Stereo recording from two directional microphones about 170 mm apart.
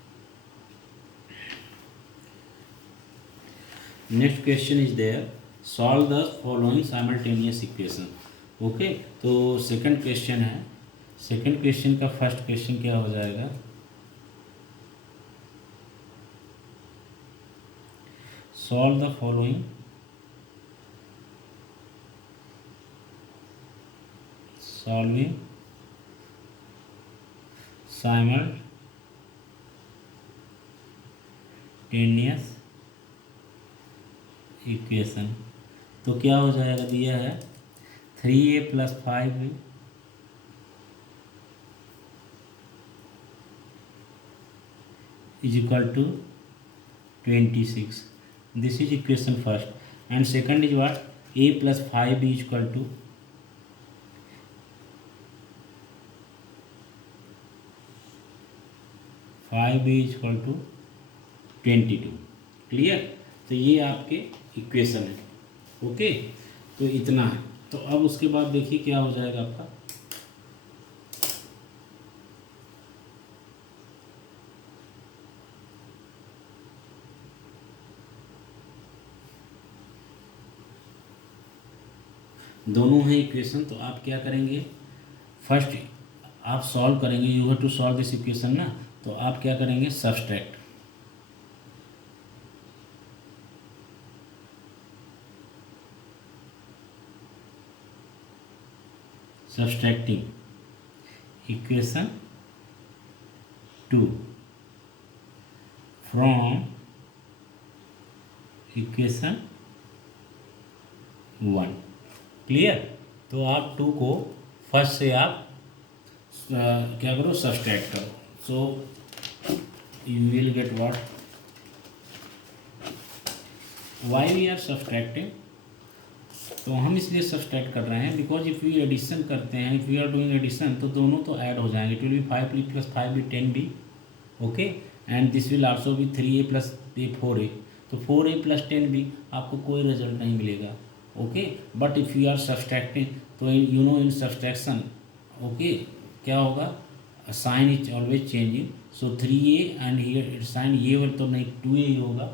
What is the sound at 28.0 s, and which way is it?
Speech, 55° right (ahead or behind).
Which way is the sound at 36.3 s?
50° right (ahead or behind).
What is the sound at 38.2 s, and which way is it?
Speech, 55° right (ahead or behind).